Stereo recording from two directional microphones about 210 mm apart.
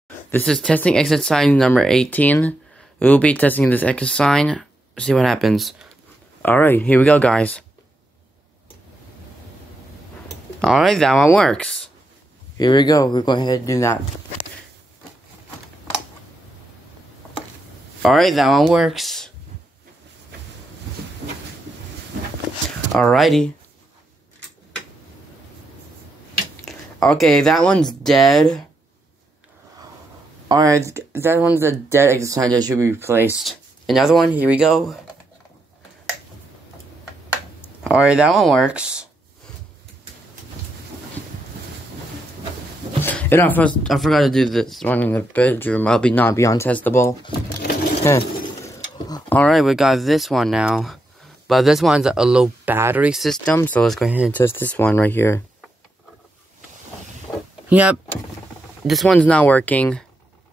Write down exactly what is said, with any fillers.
This is testing exit sign number eighteen. We will be testing this exit sign. See what happens. Alright, here we go, guys. Alright, that one works. Here we go. We're going ahead and do that. Alright, that one works. Alrighty. Okay, that one's dead. Alright, that one's a dead exit sign that should be replaced. Another one, here we go. Alright, that one works. And I, first, I forgot to do this one in the bedroom. I'll be not be untestable. Alright, we got this one now. But this one's a low battery system, so let's go ahead and test this one right here. Yep. This one's not working.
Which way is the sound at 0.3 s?
5° left (ahead or behind).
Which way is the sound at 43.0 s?
10° left (ahead or behind).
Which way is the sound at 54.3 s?
10° left (ahead or behind).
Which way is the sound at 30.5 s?
15° right (ahead or behind).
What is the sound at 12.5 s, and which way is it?
Speech, 20° left (ahead or behind).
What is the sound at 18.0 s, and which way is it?
Speech, centre (ahead or behind).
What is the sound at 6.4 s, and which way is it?
Speech, 10° left (ahead or behind).